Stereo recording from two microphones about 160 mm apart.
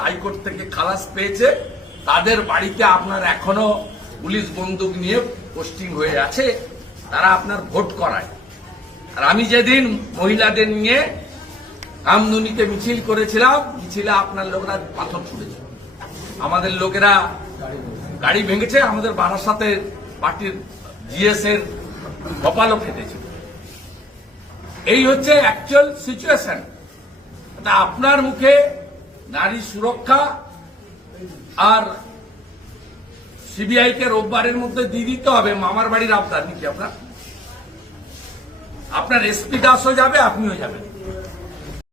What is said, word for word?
High court থেকে খালাস পেয়েছে তাদের বাড়িতে আপনার এখনো পুলিশ বন্দুক নিয়ে পোস্টিং হয়ে আছে, তারা আপনার ভোট করায়। আর আমি যেদিন মহিলাদের নিয়ে কামদুনিতে মিছিল করেছিলাম, মিছিলে আপনার লোকেরা পাথর ছুড়েছে, আমাদের লোকেরা গাড়ি ভেঙেছে, আমাদের বারাসাতে পার্টির জিএস এর কপালও ফেটেছে। এই হচ্ছে অ্যাকচুয়াল সিচুয়েশন। আপনার মুখে নারী সুরক্ষা আর সিবিআই কে রোববারের মধ্যে দিয়ে দিতে হবে মামার বাড়ির আবদার নাকি আপনার? আপনার এসপি দাসও যাবে, আপনিও যাবেন।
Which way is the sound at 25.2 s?
Centre (ahead or behind).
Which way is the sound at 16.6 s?
Centre (ahead or behind).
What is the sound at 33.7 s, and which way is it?
A man's voice, centre (ahead or behind).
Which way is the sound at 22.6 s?
Centre (ahead or behind).